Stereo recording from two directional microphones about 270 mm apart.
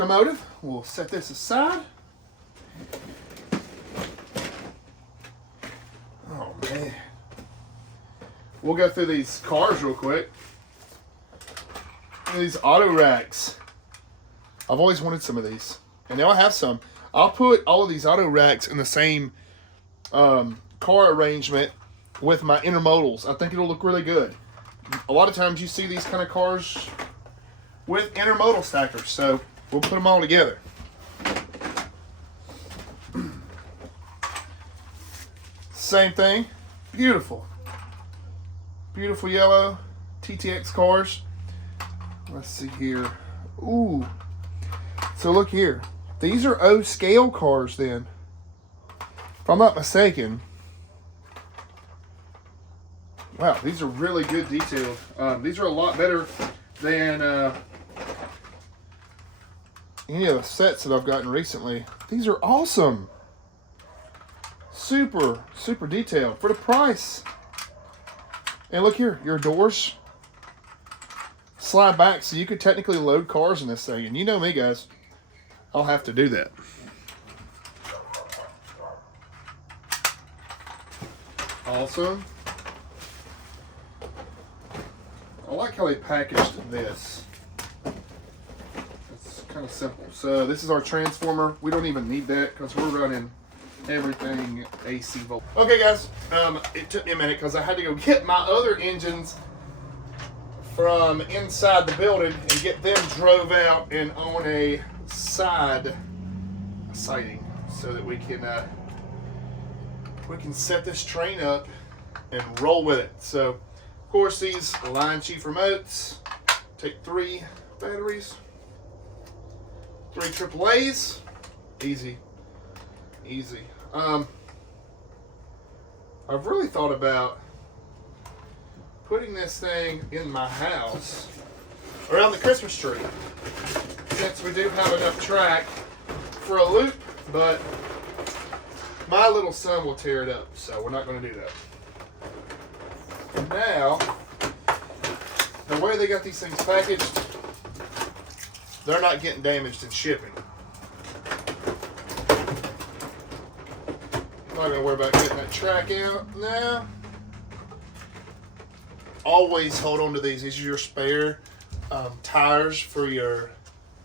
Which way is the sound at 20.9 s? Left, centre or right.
Right.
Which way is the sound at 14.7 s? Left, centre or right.
Right.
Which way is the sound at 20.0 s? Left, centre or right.
Right.